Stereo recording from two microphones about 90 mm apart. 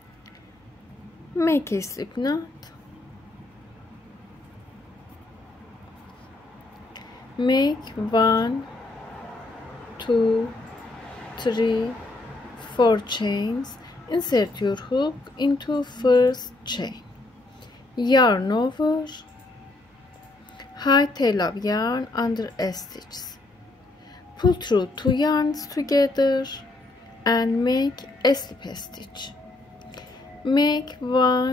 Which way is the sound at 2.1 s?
45° left (ahead or behind).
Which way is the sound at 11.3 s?
55° left (ahead or behind).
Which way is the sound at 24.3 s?
55° left (ahead or behind).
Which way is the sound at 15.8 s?
55° left (ahead or behind).